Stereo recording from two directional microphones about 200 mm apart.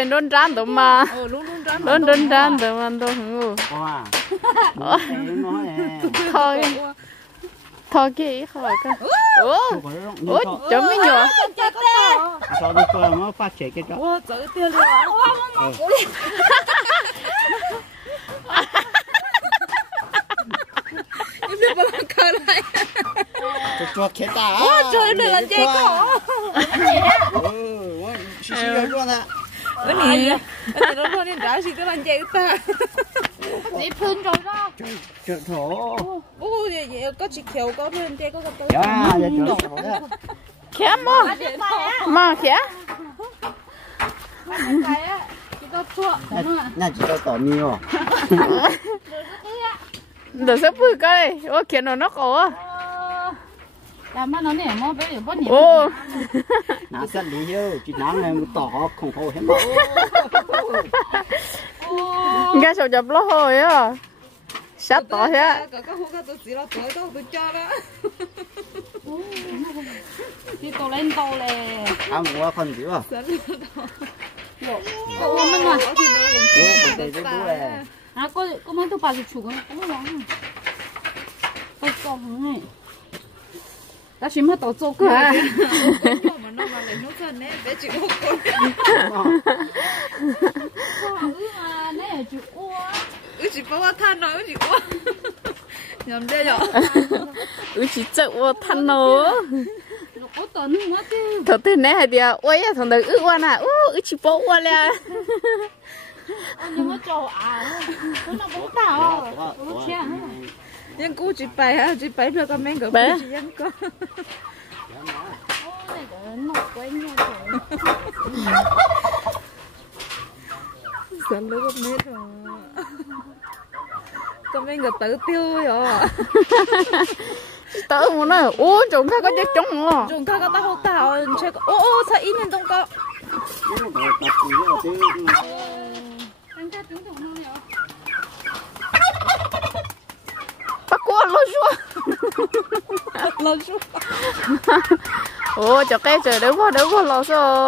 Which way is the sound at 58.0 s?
15° right (ahead or behind).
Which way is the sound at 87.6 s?
50° left (ahead or behind).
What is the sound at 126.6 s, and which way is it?
Speech, 20° left (ahead or behind).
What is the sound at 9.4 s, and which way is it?
A woman's voice, 5° left (ahead or behind).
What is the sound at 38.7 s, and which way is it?
Speech, 5° left (ahead or behind).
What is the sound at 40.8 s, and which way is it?
Speech, 10° left (ahead or behind).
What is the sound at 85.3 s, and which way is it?
Speech, 40° left (ahead or behind).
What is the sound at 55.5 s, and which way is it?
A woman's voice, 10° left (ahead or behind).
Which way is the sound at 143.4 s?
45° left (ahead or behind).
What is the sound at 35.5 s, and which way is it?
Speech, 30° left (ahead or behind).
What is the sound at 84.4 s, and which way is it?
Speech, 15° right (ahead or behind).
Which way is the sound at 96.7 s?
20° left (ahead or behind).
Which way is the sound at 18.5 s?
Centre (ahead or behind).